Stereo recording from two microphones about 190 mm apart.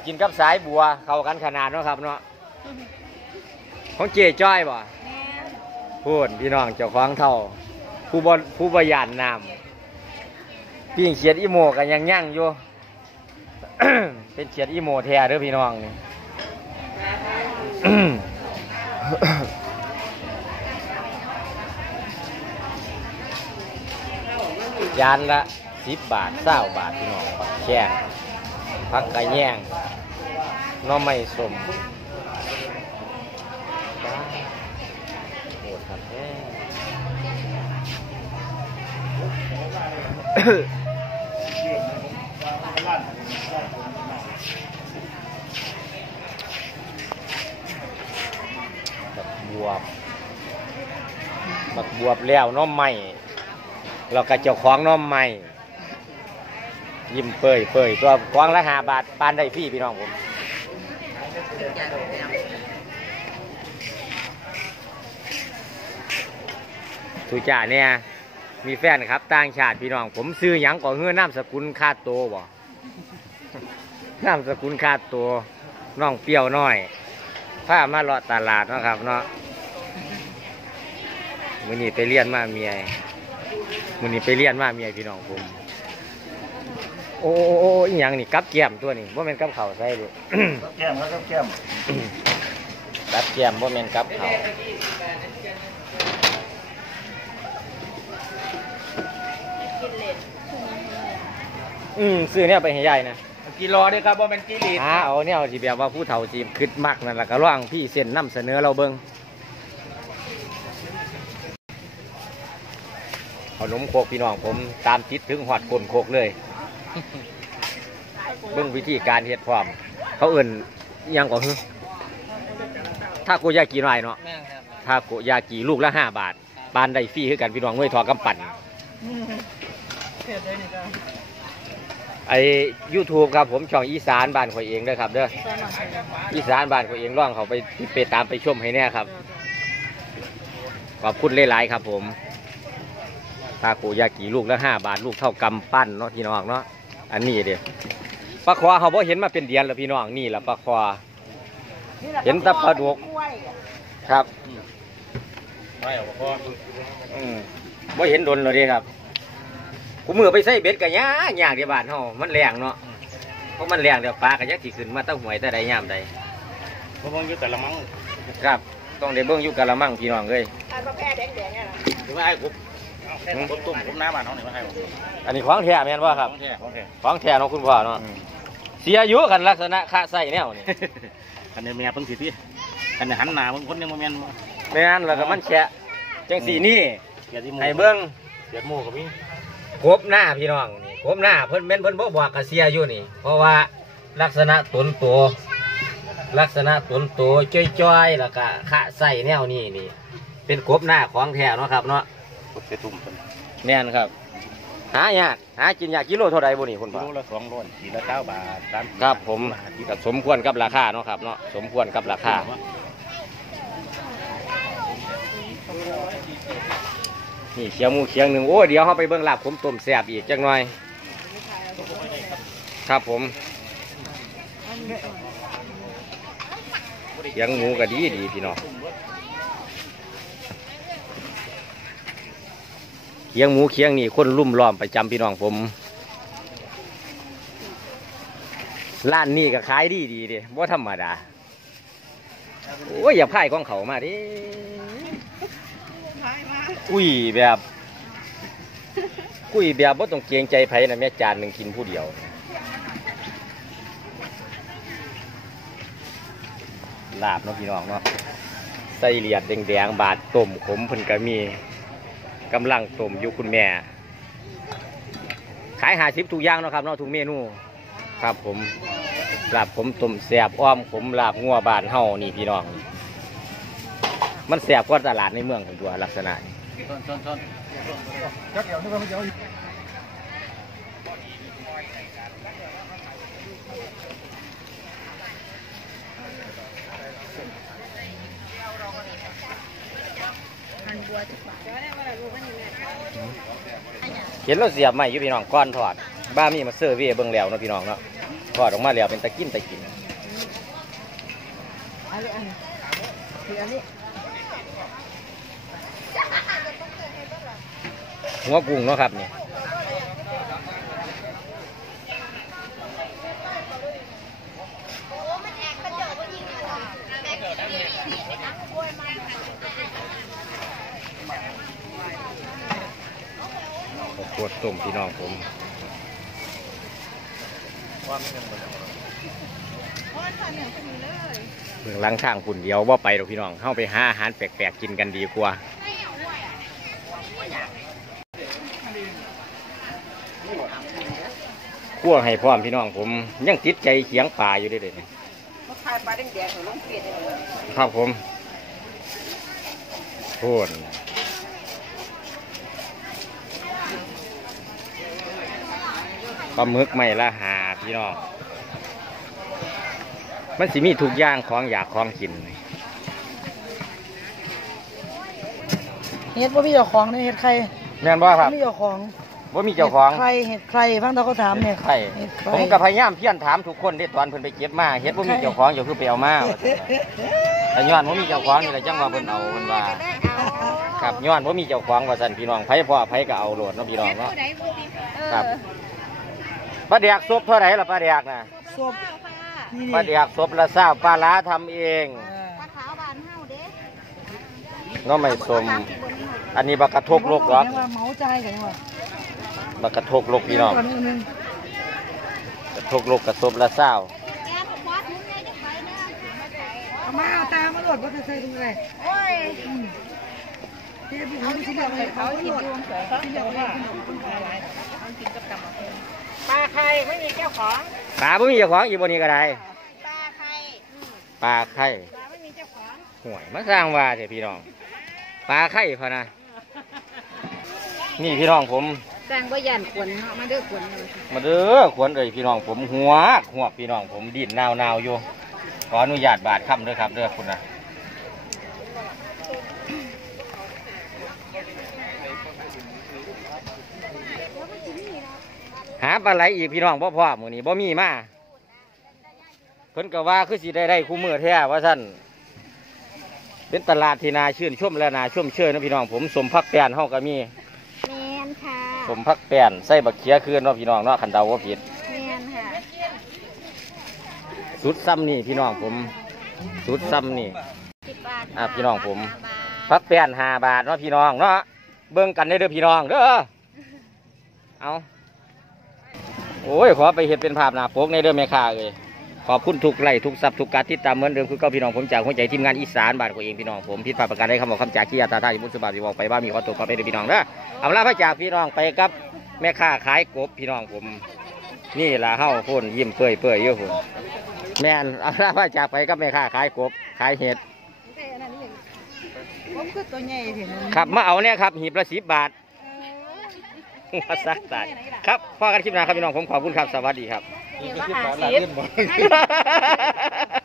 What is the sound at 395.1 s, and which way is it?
Speech, 10° right (ahead or behind).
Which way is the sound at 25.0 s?
5° left (ahead or behind).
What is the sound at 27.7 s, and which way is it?
Speech, 10° left (ahead or behind).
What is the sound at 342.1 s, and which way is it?
Speech, 10° left (ahead or behind).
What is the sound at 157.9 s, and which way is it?
Speech, 10° right (ahead or behind).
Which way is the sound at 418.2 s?
5° left (ahead or behind).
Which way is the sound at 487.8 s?
5° left (ahead or behind).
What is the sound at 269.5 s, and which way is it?
Speech, 10° left (ahead or behind).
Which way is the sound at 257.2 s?
10° right (ahead or behind).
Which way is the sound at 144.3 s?
Centre (ahead or behind).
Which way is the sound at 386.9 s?
10° right (ahead or behind).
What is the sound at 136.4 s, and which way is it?
Speech, 5° left (ahead or behind).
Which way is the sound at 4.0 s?
5° left (ahead or behind).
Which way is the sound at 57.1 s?
10° right (ahead or behind).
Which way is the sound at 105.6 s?
5° left (ahead or behind).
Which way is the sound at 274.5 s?
10° left (ahead or behind).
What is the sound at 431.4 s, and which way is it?
Speech, 5° right (ahead or behind).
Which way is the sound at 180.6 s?
10° right (ahead or behind).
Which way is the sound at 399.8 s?
5° right (ahead or behind).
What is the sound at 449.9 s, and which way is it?
Speech, 5° left (ahead or behind).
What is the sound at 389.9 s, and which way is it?
A man's voice, 10° right (ahead or behind).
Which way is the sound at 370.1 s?
20° left (ahead or behind).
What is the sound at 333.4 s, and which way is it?
Speech, 5° right (ahead or behind).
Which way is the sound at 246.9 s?
10° right (ahead or behind).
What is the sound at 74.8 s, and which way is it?
Speech, 5° left (ahead or behind).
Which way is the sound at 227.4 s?
5° left (ahead or behind).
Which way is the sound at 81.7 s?
5° left (ahead or behind).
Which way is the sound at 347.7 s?
10° left (ahead or behind).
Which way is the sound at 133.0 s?
10° right (ahead or behind).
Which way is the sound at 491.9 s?
10° left (ahead or behind).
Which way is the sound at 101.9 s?
15° right (ahead or behind).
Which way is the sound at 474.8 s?
10° left (ahead or behind).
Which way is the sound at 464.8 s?
15° left (ahead or behind).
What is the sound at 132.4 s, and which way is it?
Speech, 45° right (ahead or behind).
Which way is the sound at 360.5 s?
5° left (ahead or behind).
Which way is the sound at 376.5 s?
40° left (ahead or behind).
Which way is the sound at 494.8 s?
20° left (ahead or behind).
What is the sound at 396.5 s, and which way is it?
Speech, 10° right (ahead or behind).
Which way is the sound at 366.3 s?
25° left (ahead or behind).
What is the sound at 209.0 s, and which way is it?
Speech, 10° left (ahead or behind).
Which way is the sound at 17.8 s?
10° right (ahead or behind).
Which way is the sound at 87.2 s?
20° right (ahead or behind).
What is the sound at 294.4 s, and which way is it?
Speech, 10° left (ahead or behind).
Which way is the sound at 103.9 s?
35° left (ahead or behind).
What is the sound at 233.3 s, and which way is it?
Speech, 10° left (ahead or behind).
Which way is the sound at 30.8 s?
Centre (ahead or behind).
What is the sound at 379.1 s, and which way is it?
Speech, 5° left (ahead or behind).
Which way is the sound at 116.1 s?
15° right (ahead or behind).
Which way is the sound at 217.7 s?
5° right (ahead or behind).